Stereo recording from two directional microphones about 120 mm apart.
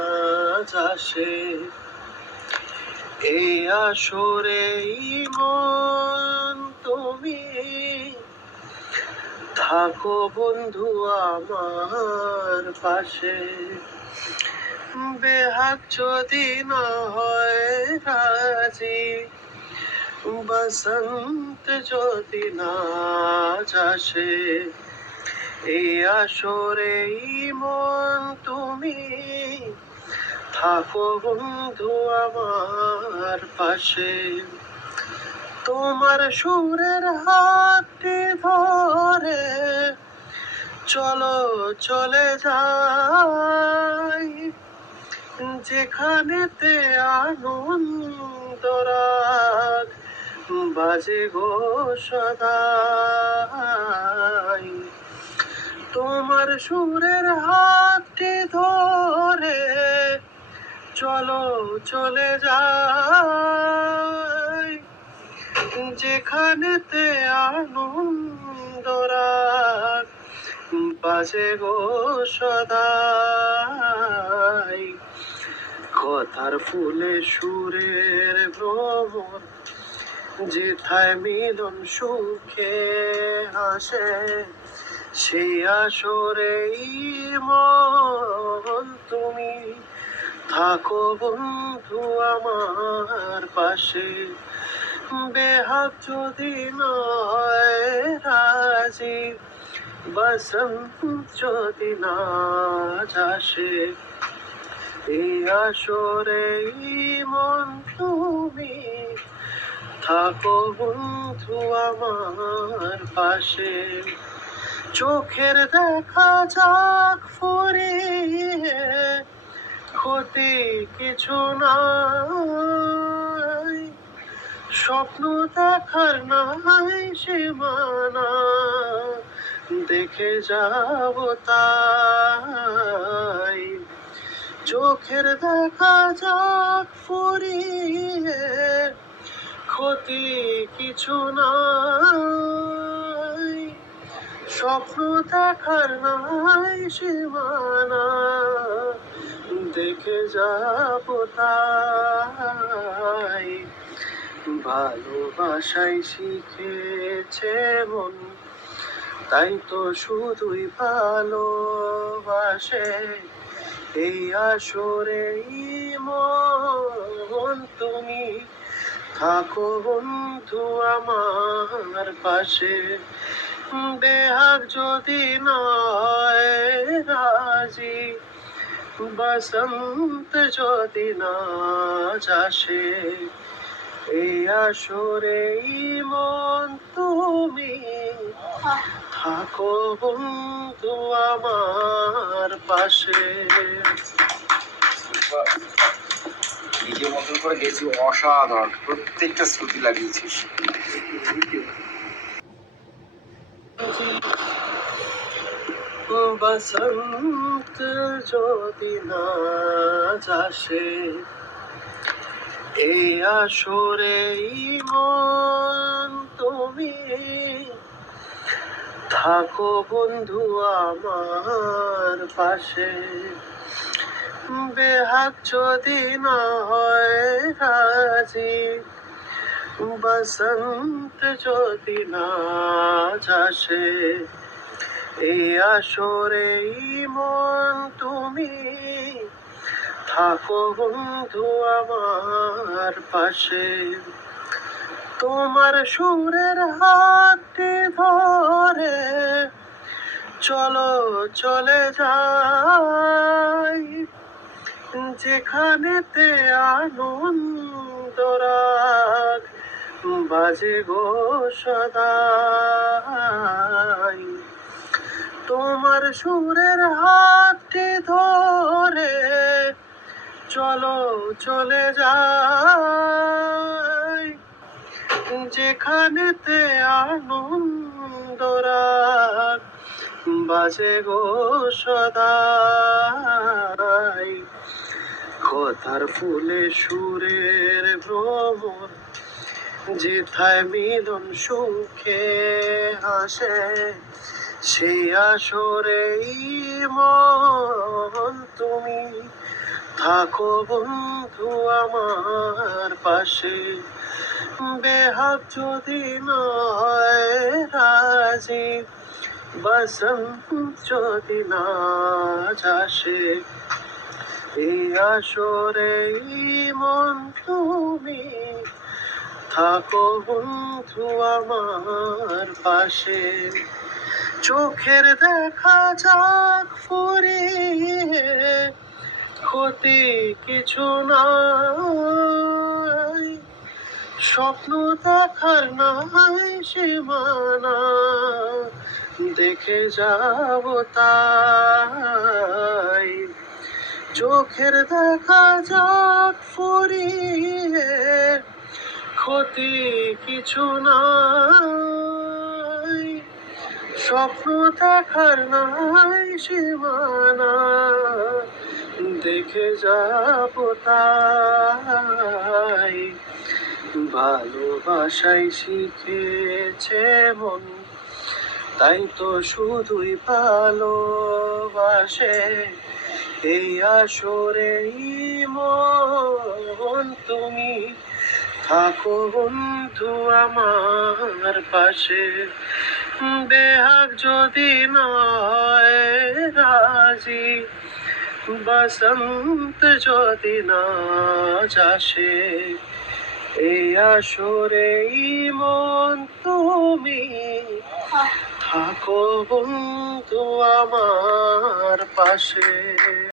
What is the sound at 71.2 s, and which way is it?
Music, 20° right (ahead or behind).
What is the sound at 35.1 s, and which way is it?
Tick-tock, 20° right (ahead or behind).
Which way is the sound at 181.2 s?
10° right (ahead or behind).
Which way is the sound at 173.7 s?
15° right (ahead or behind).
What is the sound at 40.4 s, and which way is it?
Crow, 25° right (ahead or behind).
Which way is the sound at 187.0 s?
5° right (ahead or behind).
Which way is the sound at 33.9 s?
25° right (ahead or behind).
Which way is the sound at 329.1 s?
40° right (ahead or behind).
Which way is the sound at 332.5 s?
40° right (ahead or behind).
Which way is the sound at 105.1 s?
25° right (ahead or behind).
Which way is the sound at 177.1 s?
10° right (ahead or behind).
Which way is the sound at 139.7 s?
15° right (ahead or behind).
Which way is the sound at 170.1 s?
10° right (ahead or behind).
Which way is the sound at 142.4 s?
10° right (ahead or behind).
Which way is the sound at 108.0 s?
15° right (ahead or behind).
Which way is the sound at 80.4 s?
25° right (ahead or behind).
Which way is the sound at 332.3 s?
60° right (ahead or behind).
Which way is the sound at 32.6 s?
10° right (ahead or behind).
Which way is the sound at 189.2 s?
30° right (ahead or behind).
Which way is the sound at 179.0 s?
15° right (ahead or behind).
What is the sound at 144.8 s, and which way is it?
Female singing, 10° right (ahead or behind).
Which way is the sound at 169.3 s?
25° right (ahead or behind).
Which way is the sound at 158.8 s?
15° right (ahead or behind).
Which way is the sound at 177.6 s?
15° right (ahead or behind).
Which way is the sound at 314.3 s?
25° right (ahead or behind).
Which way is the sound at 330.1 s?
55° right (ahead or behind).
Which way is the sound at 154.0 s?
15° right (ahead or behind).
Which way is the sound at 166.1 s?
10° right (ahead or behind).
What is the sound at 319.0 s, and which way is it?
Synthetic singing, 20° right (ahead or behind).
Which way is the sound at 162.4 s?
25° right (ahead or behind).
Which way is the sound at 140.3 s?
20° right (ahead or behind).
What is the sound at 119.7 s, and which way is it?
Speech, 25° right (ahead or behind).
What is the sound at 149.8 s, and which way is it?
Music, 20° right (ahead or behind).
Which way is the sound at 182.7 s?
25° right (ahead or behind).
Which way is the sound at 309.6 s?
25° right (ahead or behind).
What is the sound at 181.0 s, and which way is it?
Speech, 25° right (ahead or behind).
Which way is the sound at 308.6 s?
35° left (ahead or behind).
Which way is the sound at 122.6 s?
25° right (ahead or behind).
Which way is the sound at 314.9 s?
25° right (ahead or behind).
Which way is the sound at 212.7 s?
25° right (ahead or behind).